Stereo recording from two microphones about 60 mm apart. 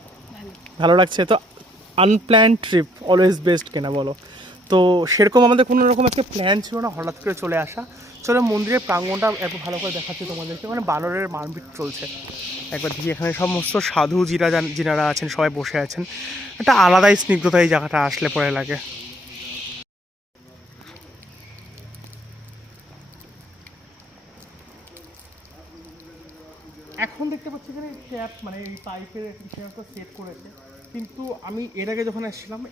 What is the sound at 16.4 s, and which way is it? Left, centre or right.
Speech, centre.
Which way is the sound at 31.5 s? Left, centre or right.
Right.